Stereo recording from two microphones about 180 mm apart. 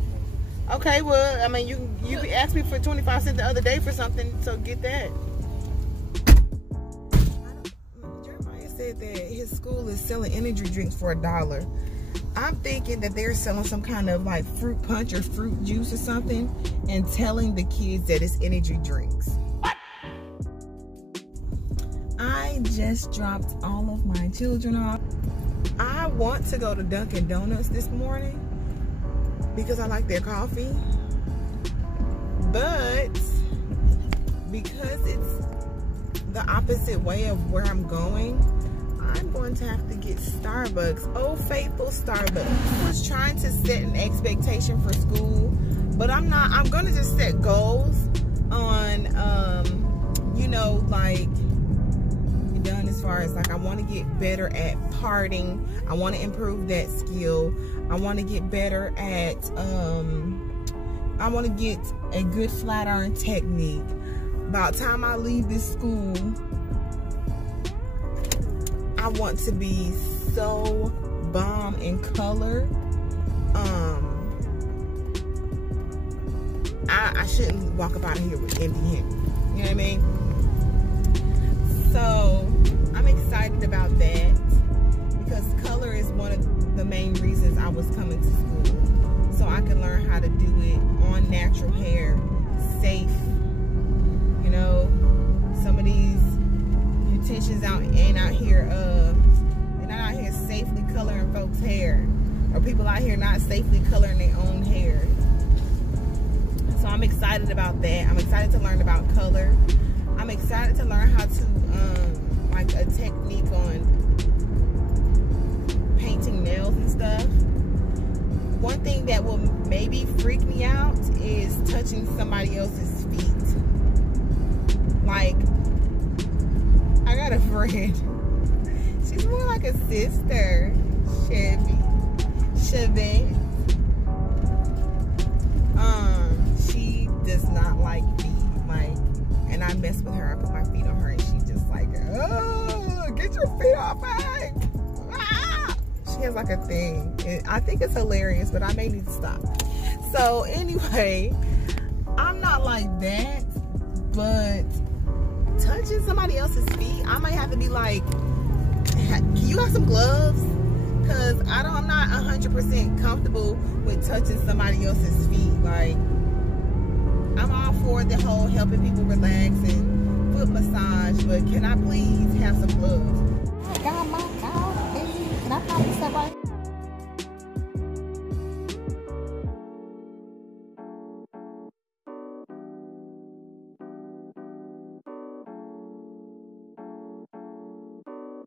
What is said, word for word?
Okay, well, I mean, you you asked me for twenty-five cents the other day for something, so get that. Jeremiah said that his school is selling energy drinks for a dollar. I'm thinking that they're selling some kind of like fruit punch or fruit juice or something and telling the kids that it's energy drinks. What? I just dropped all of my children off. I want to go to Dunkin' Donuts this morning because I like their coffee, but because it's the opposite way of where I'm going, I'm going to have to get Starbucks. Oh, faithful Starbucks. I was trying to set an expectation for school, but I'm not. I'm going to just set goals on, um, you know, like, done as far as like I want to get better at parting. I want to improve that skill. I want to get better at um I want to get a good flat iron technique. About time I leave this school, I want to be so bomb in color. um I, I shouldn't walk up out of here with empty hands, you know what I mean? So I'm excited about that because color is one of the main reasons I was coming to school, so I can learn how to do it on natural hair, safe. You know, some of these beauticians out ain't out here, uh, they're not out here safely coloring folks' hair, or people out here not safely coloring their own hair. So I'm excited about that. I'm excited to learn about color. I'm excited to learn how to, um, like a technique on painting nails and stuff. One thing that will maybe freak me out is touching somebody else's feet. Like, I got a friend. She's more like a sister. Chevy. Chevy. Um, she does not like feet. Like, and I mess with her, I put my feet on her, and she's just like, oh, get your feet off me. Ah! She has like a thing. And I think it's hilarious, but I may need to stop. So anyway, I'm not like that, but touching somebody else's feet, I might have to be like, can you have some gloves? Because I don't, I'm not one hundred percent comfortable with touching somebody else's feet. Like, I'm all for the whole helping people relax and foot massage, but can I please have some gloves? I got my coffee. Can I pop this up right?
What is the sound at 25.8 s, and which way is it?
Speech, 15° left (ahead or behind).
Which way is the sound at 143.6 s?
Centre (ahead or behind).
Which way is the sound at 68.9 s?
10° left (ahead or behind).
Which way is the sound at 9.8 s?
25° left (ahead or behind).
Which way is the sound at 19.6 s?
Centre (ahead or behind).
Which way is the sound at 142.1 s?
15° left (ahead or behind).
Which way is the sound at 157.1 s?
15° left (ahead or behind).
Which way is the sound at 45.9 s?
15° left (ahead or behind).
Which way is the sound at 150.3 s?
15° left (ahead or behind).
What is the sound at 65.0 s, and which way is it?
Speech, 15° left (ahead or behind).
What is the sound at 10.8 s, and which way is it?
A man's voice, 10° left (ahead or behind).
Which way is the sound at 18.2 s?
15° left (ahead or behind).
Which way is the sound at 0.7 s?
5° left (ahead or behind).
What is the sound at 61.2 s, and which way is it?
Speech, 15° left (ahead or behind).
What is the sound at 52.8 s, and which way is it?
Speech, 15° left (ahead or behind).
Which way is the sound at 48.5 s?
15° left (ahead or behind).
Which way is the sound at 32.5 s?
20° left (ahead or behind).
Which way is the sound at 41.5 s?
15° left (ahead or behind).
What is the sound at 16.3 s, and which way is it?
Speech, centre (ahead or behind).